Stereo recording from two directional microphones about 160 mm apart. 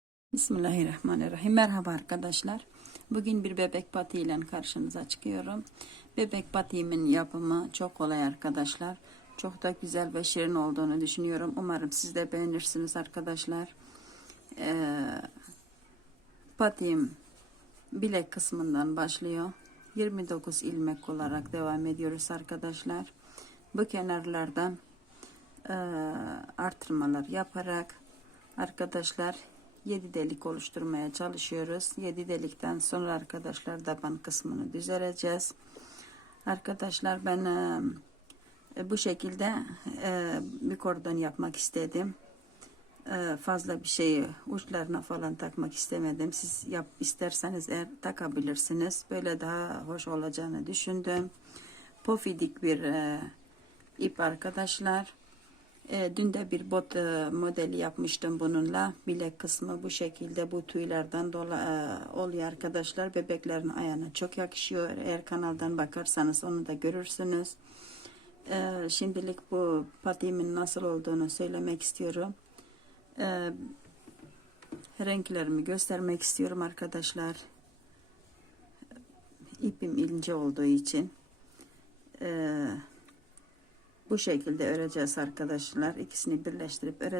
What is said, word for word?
Bismillahirrahmanirrahim. Merhaba arkadaşlar. Bugün bir bebek patiği ile karşınıza çıkıyorum. Bebek patiğimin yapımı çok kolay arkadaşlar. Çok da güzel ve şirin olduğunu düşünüyorum. Umarım siz de beğenirsiniz arkadaşlar. Ee, patiğim bilek kısmından başlıyor. yirmi dokuz ilmek olarak devam ediyoruz arkadaşlar. Bu kenarlardan e, artırmalar yaparak arkadaşlar yedi delik oluşturmaya çalışıyoruz. yedi delikten sonra arkadaşlar taban kısmını düzelteceğiz. Arkadaşlar ben e, bu şekilde e, bir kordon yapmak istedim. E, fazla bir şeyi uçlarına falan takmak istemedim. Siz yap isterseniz eğer takabilirsiniz. Böyle daha hoş olacağını düşündüm. Pofidik bir e, ip arkadaşlar. E, dün de bir bot e, modeli yapmıştım bununla. Bilek kısmı bu şekilde bu tüylerden dola, e, oluyor arkadaşlar. Bebeklerin ayağına çok yakışıyor. Eğer kanaldan bakarsanız onu da görürsünüz. E, şimdilik bu patiğimin nasıl olduğunu söylemek istiyorum. E, renklerimi göstermek istiyorum arkadaşlar. İpim ince olduğu için. E, Bu şekilde öreceğiz arkadaşlar. İkisini birleştirip öreceğiz.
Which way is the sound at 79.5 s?
20° right (ahead or behind).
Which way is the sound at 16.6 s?
20° right (ahead or behind).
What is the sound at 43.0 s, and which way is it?
Speech, 20° right (ahead or behind).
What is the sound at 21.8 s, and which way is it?
Speech, 20° right (ahead or behind).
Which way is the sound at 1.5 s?
20° right (ahead or behind).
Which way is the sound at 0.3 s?
35° right (ahead or behind).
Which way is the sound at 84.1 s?
20° right (ahead or behind).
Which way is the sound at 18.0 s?
20° right (ahead or behind).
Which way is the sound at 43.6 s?
20° right (ahead or behind).